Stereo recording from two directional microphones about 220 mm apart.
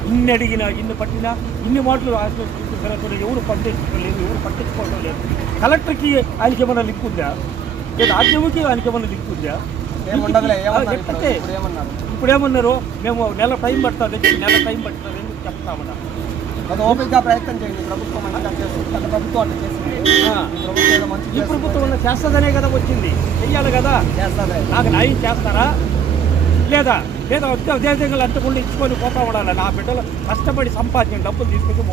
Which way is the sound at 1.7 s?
10° left (ahead or behind).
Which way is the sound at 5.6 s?
10° left (ahead or behind).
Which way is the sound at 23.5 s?
10° left (ahead or behind).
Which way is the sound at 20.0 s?
30° right (ahead or behind).